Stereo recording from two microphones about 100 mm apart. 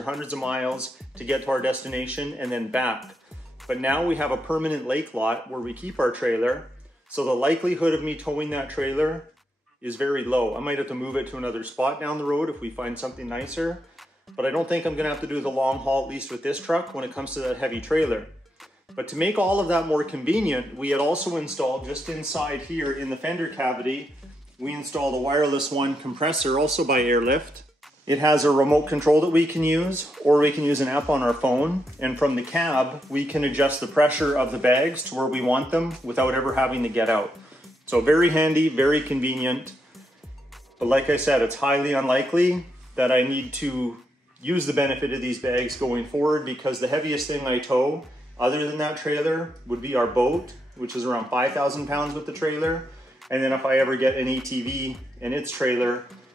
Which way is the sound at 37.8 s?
15° right (ahead or behind).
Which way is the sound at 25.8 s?
65° right (ahead or behind).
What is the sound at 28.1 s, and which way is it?
Speech, 35° right (ahead or behind).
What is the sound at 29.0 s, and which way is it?
Speech, 25° right (ahead or behind).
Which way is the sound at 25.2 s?
45° right (ahead or behind).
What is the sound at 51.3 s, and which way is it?
Speech, 30° right (ahead or behind).